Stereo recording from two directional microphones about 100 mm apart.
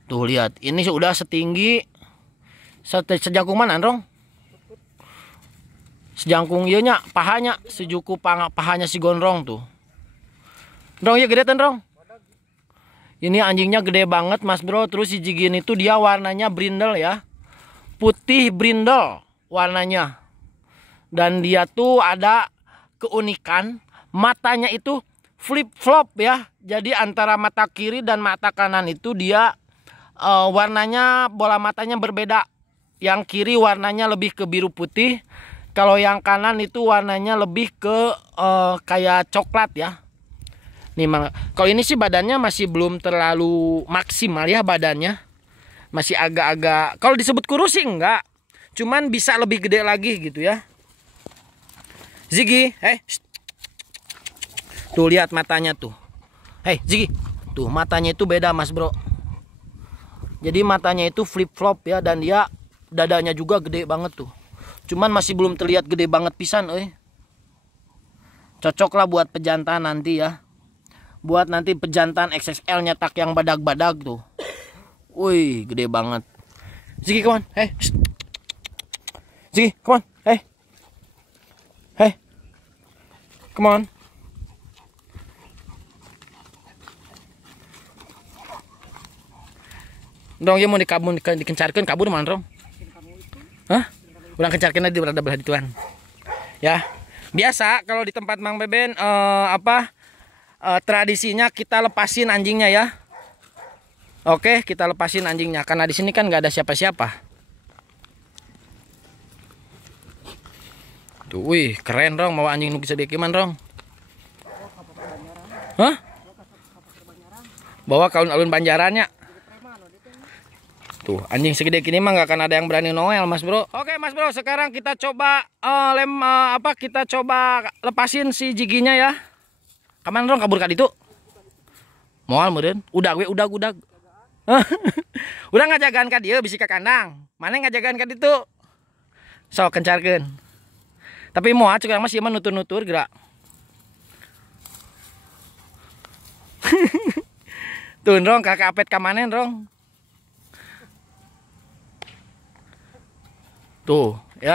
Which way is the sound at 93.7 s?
30° right (ahead or behind).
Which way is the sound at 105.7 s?
45° right (ahead or behind).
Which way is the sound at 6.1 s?
10° right (ahead or behind).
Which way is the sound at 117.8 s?
15° right (ahead or behind).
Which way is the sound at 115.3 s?
15° right (ahead or behind).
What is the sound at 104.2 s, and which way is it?
Speech, 15° right (ahead or behind).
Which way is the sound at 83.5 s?
10° right (ahead or behind).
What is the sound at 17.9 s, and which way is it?
Speech, 15° right (ahead or behind).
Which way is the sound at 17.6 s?
10° left (ahead or behind).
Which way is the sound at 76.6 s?
15° right (ahead or behind).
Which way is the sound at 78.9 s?
25° right (ahead or behind).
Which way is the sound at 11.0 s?
25° right (ahead or behind).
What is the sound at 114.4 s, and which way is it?
Dog, 90° left.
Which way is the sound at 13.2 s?
20° right (ahead or behind).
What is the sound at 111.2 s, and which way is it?
Speech, 10° right (ahead or behind).